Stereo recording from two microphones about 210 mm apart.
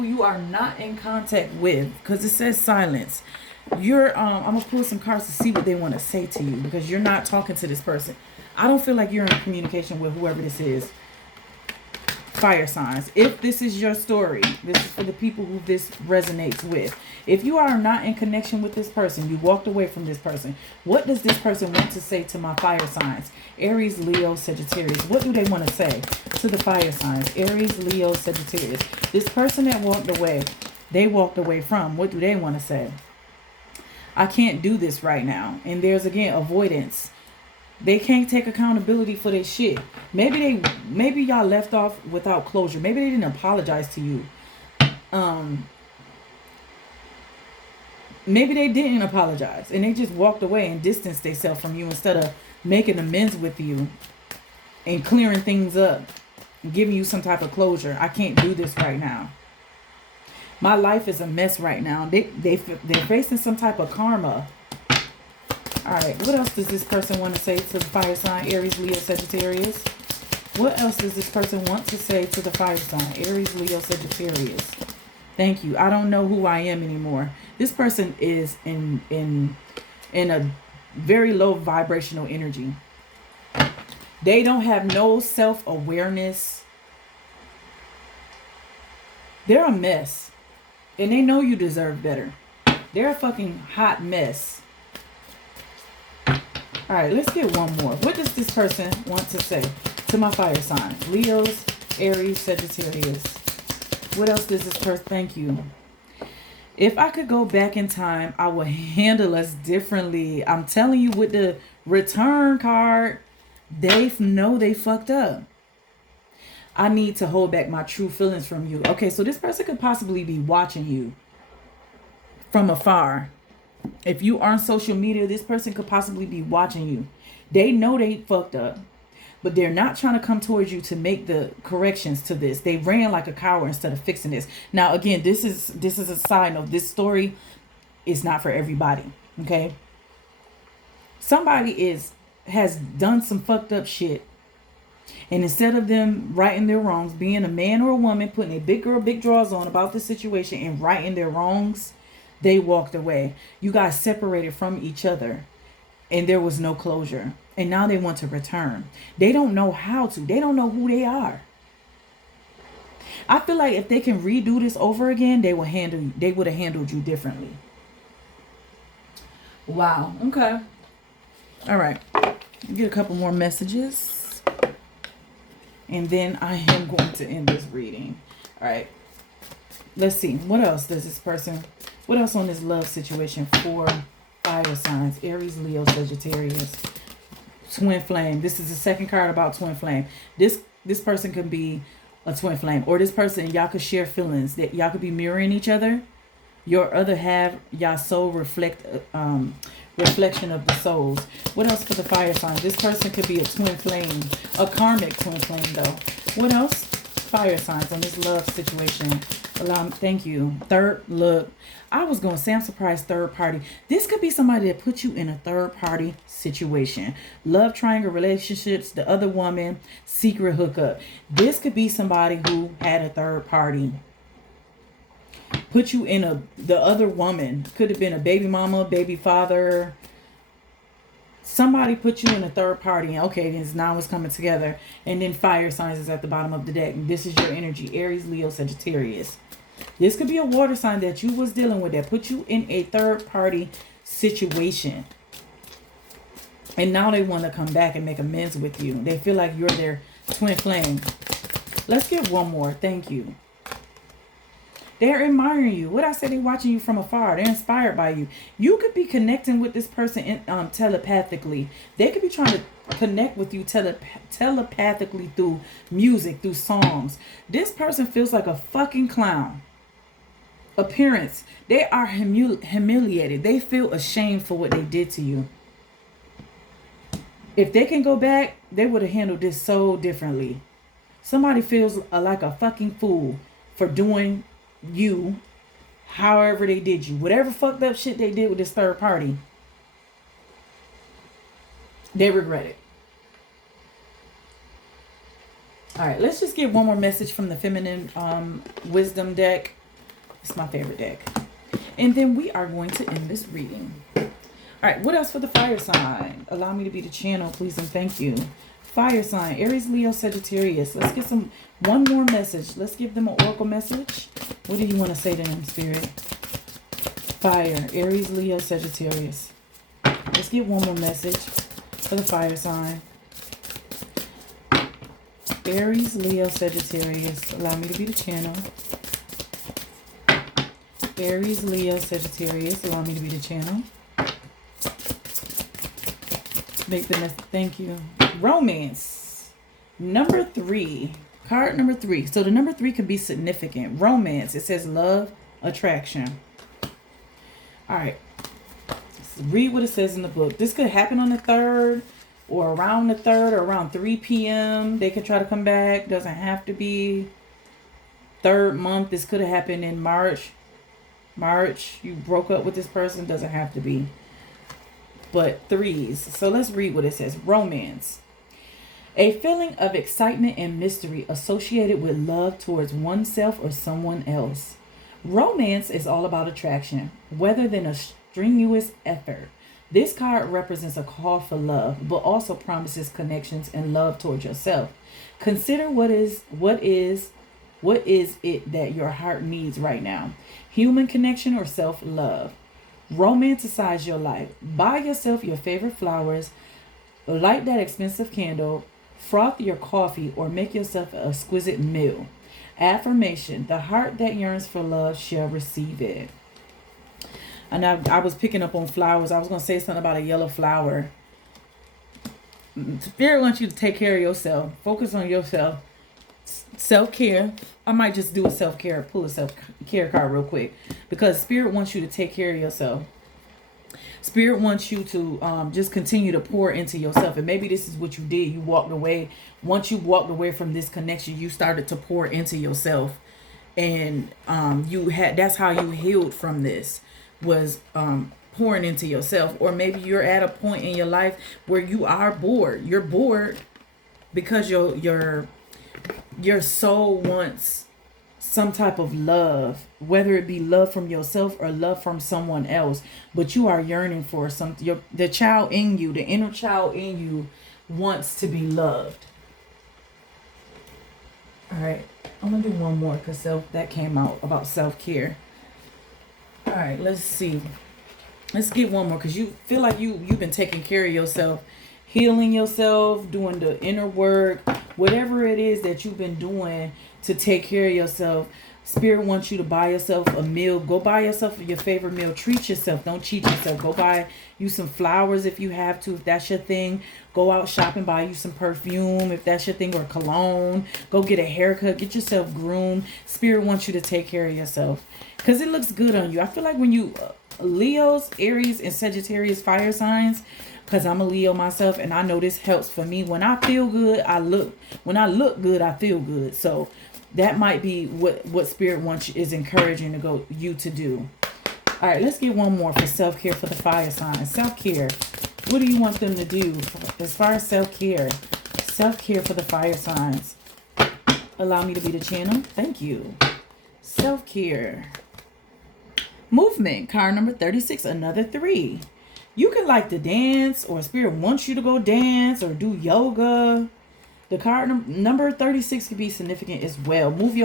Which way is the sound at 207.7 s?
25° left (ahead or behind).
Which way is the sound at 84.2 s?
50° left (ahead or behind).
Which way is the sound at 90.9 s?
50° left (ahead or behind).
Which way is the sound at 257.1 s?
45° left (ahead or behind).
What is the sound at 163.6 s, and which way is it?
Speech, 50° left (ahead or behind).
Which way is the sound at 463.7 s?
50° left (ahead or behind).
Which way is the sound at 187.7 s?
50° left (ahead or behind).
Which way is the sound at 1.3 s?
55° left (ahead or behind).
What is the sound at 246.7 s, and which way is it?
Speech, 50° left (ahead or behind).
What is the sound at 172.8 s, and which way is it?
Speech, 50° left (ahead or behind).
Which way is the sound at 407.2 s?
45° left (ahead or behind).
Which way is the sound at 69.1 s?
45° left (ahead or behind).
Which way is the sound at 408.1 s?
50° left (ahead or behind).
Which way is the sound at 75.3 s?
50° left (ahead or behind).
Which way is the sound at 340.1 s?
50° left (ahead or behind).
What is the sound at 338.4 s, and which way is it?
Speech, 50° left (ahead or behind).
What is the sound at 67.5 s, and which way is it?
A woman's voice, 45° left (ahead or behind).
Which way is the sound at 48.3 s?
50° left (ahead or behind).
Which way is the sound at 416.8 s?
60° left (ahead or behind).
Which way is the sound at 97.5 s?
25° left (ahead or behind).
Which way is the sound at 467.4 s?
60° left (ahead or behind).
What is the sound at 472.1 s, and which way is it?
Speech, 45° left (ahead or behind).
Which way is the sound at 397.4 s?
45° left (ahead or behind).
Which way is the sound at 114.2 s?
50° left (ahead or behind).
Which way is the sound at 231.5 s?
50° left (ahead or behind).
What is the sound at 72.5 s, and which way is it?
Speech, 25° left (ahead or behind).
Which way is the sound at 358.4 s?
50° left (ahead or behind).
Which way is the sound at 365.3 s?
50° left (ahead or behind).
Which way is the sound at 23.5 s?
50° left (ahead or behind).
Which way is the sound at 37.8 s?
50° left (ahead or behind).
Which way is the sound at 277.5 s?
50° left (ahead or behind).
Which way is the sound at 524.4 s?
50° left (ahead or behind).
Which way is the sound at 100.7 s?
45° left (ahead or behind).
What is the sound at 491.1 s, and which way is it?
Speech, 45° left (ahead or behind).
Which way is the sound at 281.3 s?
50° left (ahead or behind).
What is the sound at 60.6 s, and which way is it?
A woman's voice, 50° left (ahead or behind).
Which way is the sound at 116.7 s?
50° left (ahead or behind).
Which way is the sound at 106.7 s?
50° left (ahead or behind).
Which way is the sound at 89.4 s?
50° left (ahead or behind).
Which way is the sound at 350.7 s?
50° left (ahead or behind).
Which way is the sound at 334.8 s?
25° left (ahead or behind).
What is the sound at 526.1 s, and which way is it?
Speech, 50° left (ahead or behind).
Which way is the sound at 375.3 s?
45° left (ahead or behind).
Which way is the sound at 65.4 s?
25° left (ahead or behind).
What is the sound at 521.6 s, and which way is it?
Speech, 50° left (ahead or behind).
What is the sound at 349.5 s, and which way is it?
Speech, 50° left (ahead or behind).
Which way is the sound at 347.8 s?
50° left (ahead or behind).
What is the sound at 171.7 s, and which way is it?
Chopping, 60° left (ahead or behind).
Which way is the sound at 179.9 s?
50° left (ahead or behind).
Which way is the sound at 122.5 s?
50° left (ahead or behind).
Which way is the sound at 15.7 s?
45° left (ahead or behind).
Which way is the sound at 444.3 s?
60° left (ahead or behind).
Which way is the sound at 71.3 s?
45° left (ahead or behind).